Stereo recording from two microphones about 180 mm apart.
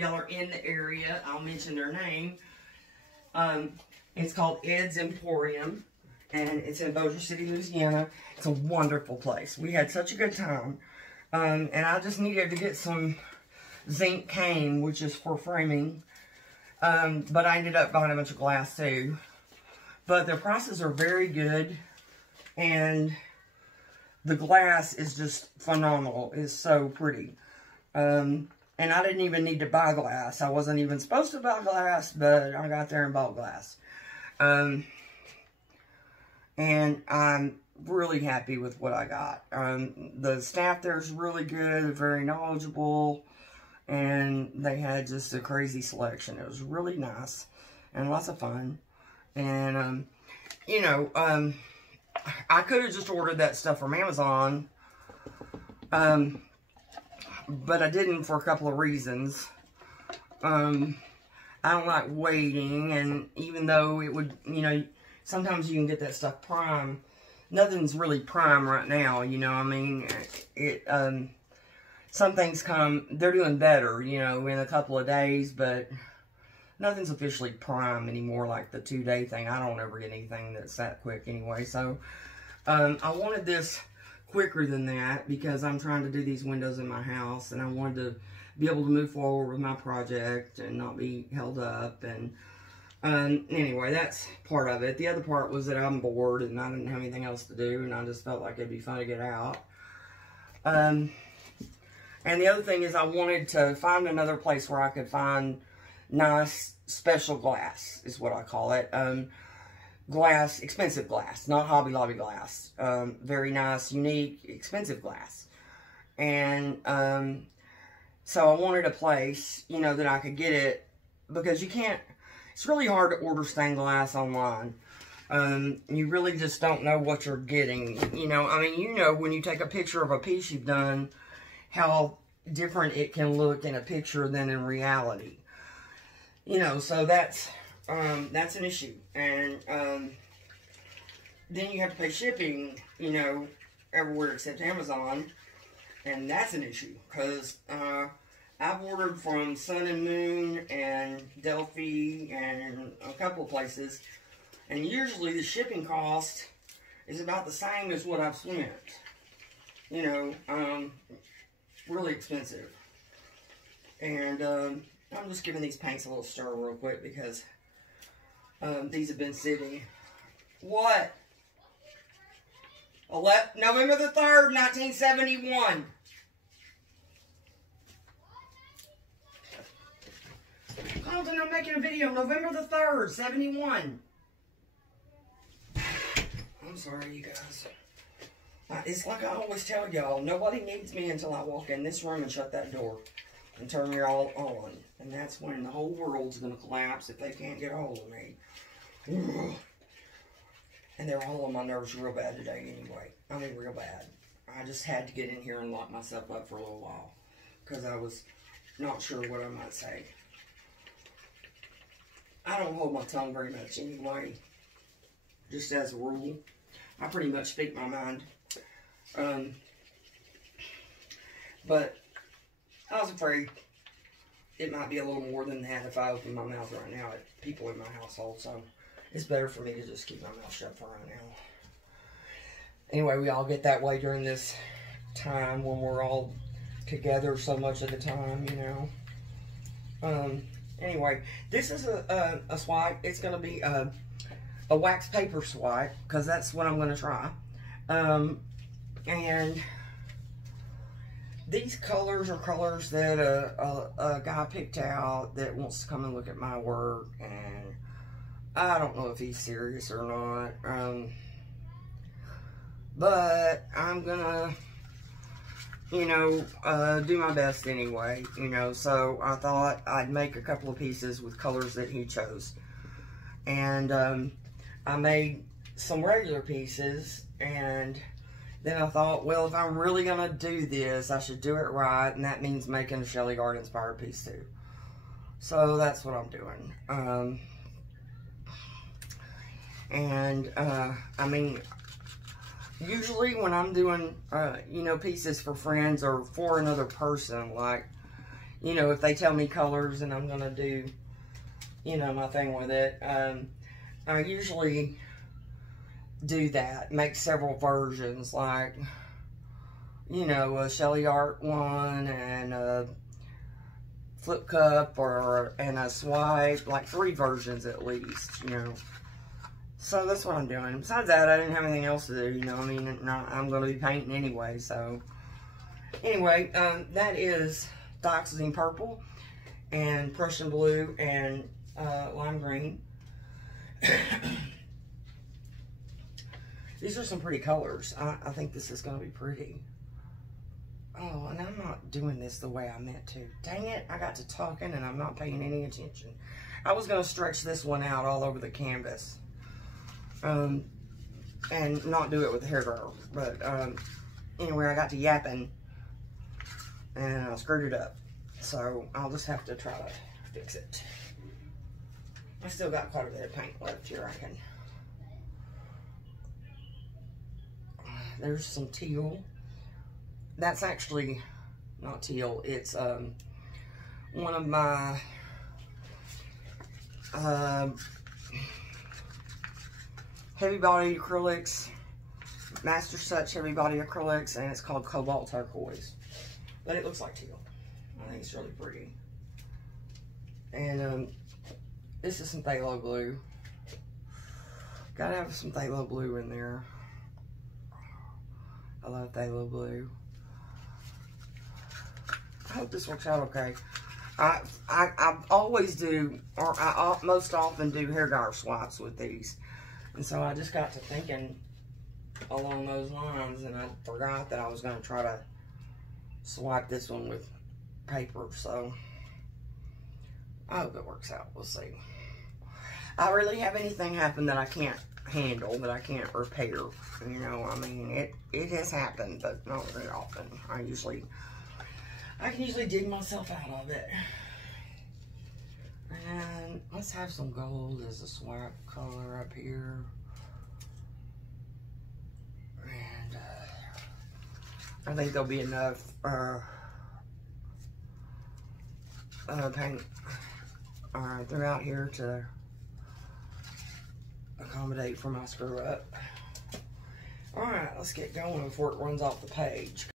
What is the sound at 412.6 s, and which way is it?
Speech, 35° right (ahead or behind).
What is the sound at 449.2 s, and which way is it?
Speech, 10° right (ahead or behind).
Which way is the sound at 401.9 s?
15° right (ahead or behind).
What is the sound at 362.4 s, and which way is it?
Speech, 40° right (ahead or behind).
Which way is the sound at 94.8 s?
5° right (ahead or behind).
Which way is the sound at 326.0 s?
25° right (ahead or behind).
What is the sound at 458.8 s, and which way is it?
Speech, 30° right (ahead or behind).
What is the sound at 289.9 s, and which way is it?
Speech, 20° right (ahead or behind).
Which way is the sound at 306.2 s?
25° right (ahead or behind).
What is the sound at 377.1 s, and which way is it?
Speech, 15° right (ahead or behind).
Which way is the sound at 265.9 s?
10° right (ahead or behind).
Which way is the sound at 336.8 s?
25° right (ahead or behind).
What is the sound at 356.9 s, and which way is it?
Speech, 15° right (ahead or behind).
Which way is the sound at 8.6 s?
15° right (ahead or behind).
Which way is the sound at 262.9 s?
20° right (ahead or behind).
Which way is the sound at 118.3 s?
5° right (ahead or behind).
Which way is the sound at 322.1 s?
20° right (ahead or behind).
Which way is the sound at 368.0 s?
25° right (ahead or behind).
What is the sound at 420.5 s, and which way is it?
Speech, 25° right (ahead or behind).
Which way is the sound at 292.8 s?
20° right (ahead or behind).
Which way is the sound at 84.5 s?
15° right (ahead or behind).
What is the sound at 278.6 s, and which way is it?
Speech, 25° right (ahead or behind).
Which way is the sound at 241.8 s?
30° right (ahead or behind).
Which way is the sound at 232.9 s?
25° right (ahead or behind).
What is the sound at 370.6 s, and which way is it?
Speech, 20° right (ahead or behind).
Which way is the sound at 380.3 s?
15° right (ahead or behind).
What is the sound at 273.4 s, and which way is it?
Speech, 15° right (ahead or behind).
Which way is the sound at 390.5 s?
25° right (ahead or behind).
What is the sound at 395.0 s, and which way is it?
Speech, 15° right (ahead or behind).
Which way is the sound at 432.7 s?
35° right (ahead or behind).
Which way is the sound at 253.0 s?
25° right (ahead or behind).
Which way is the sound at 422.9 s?
25° right (ahead or behind).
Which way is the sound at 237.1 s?
30° right (ahead or behind).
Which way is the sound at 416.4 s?
30° right (ahead or behind).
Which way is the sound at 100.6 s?
15° right (ahead or behind).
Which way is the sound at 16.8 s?
5° right (ahead or behind).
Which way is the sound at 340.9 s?
20° right (ahead or behind).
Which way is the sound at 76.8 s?
15° right (ahead or behind).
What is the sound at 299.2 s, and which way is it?
Mantra, 20° right (ahead or behind).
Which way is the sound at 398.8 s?
20° right (ahead or behind).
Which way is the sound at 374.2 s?
20° right (ahead or behind).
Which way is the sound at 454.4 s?
20° right (ahead or behind).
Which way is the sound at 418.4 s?
20° right (ahead or behind).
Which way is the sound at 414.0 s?
30° right (ahead or behind).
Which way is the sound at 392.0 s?
30° right (ahead or behind).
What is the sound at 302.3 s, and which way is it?
Speech, 35° right (ahead or behind).